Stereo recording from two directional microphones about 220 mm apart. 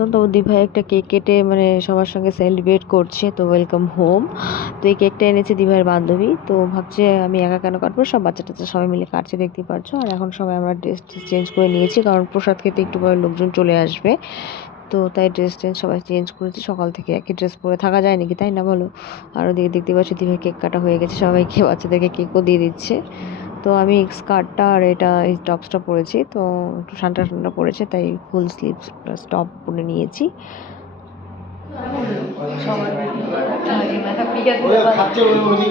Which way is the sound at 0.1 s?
45° left (ahead or behind).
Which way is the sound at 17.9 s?
45° left (ahead or behind).